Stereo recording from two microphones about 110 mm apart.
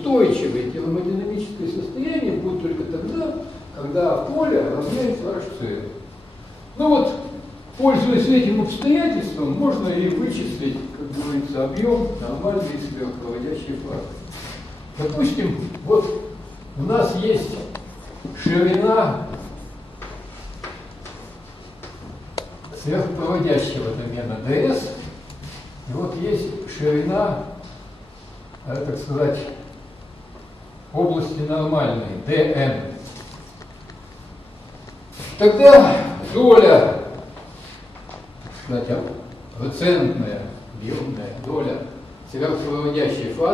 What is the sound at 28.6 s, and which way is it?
A man's voice, 20° left (ahead or behind).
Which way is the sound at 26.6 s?
20° left (ahead or behind).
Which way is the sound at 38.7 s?
20° left (ahead or behind).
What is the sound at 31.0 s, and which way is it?
A man's voice, 15° left (ahead or behind).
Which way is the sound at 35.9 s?
15° left (ahead or behind).